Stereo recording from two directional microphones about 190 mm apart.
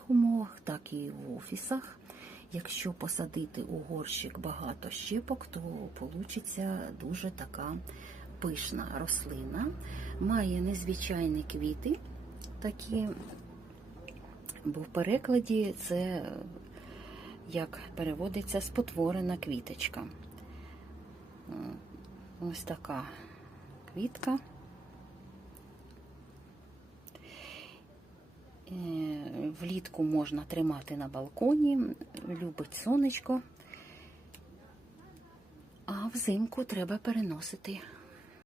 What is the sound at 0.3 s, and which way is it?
A woman's voice, 10° right (ahead or behind).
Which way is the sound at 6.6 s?
40° right (ahead or behind).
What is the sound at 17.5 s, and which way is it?
A woman's voice, centre (ahead or behind).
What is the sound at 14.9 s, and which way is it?
A woman's voice, 10° right (ahead or behind).